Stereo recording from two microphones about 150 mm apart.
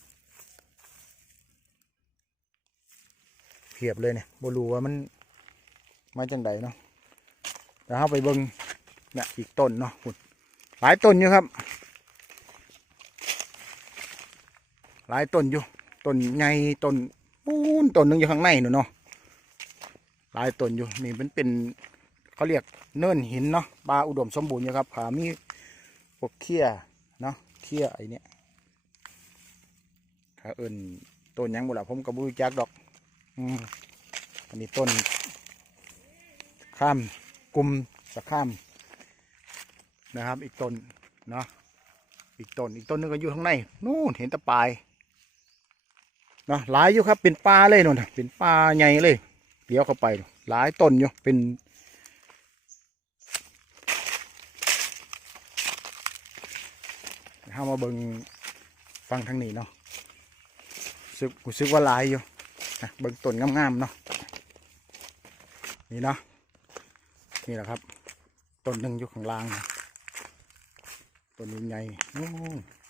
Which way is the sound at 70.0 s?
15° right (ahead or behind).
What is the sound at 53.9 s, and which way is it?
Crushing, 25° right (ahead or behind).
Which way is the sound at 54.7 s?
10° right (ahead or behind).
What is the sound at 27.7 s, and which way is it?
Speech, centre (ahead or behind).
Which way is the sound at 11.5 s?
15° right (ahead or behind).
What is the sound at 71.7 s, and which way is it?
Speech, 5° right (ahead or behind).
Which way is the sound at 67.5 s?
5° left (ahead or behind).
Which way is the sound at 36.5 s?
15° left (ahead or behind).